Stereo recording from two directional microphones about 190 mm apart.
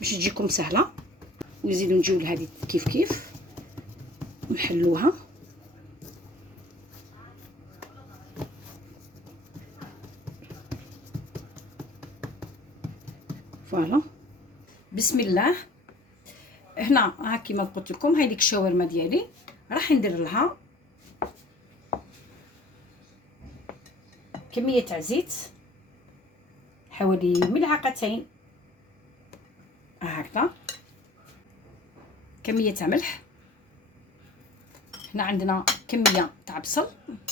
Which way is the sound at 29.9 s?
40° left (ahead or behind).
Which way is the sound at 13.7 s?
45° right (ahead or behind).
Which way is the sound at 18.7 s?
50° left (ahead or behind).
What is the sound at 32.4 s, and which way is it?
Speech, 45° left (ahead or behind).